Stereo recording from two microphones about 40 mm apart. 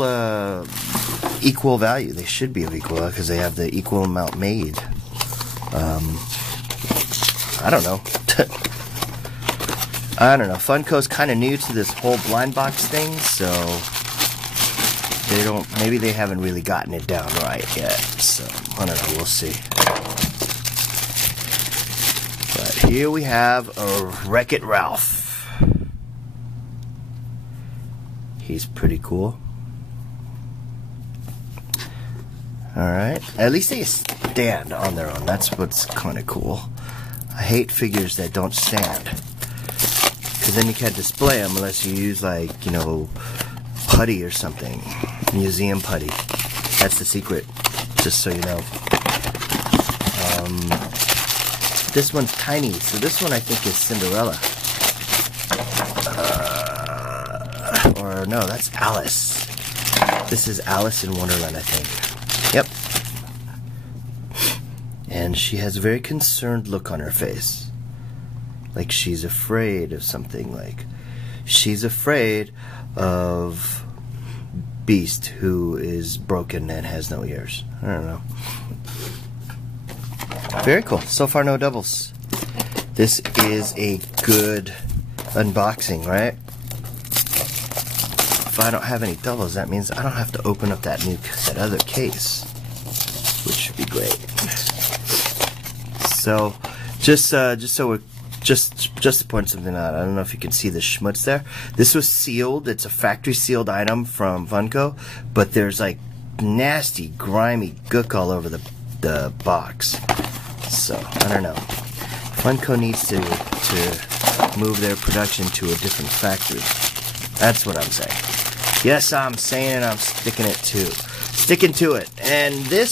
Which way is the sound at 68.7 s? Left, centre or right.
Centre.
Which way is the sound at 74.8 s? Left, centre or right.
Centre.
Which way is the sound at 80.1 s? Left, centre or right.
Centre.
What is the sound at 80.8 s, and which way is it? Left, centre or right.
Speech, centre.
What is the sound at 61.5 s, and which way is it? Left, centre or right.
Crumpling, centre.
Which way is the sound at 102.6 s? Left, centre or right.
Centre.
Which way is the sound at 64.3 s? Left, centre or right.
Centre.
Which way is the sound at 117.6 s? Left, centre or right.
Centre.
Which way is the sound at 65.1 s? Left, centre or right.
Centre.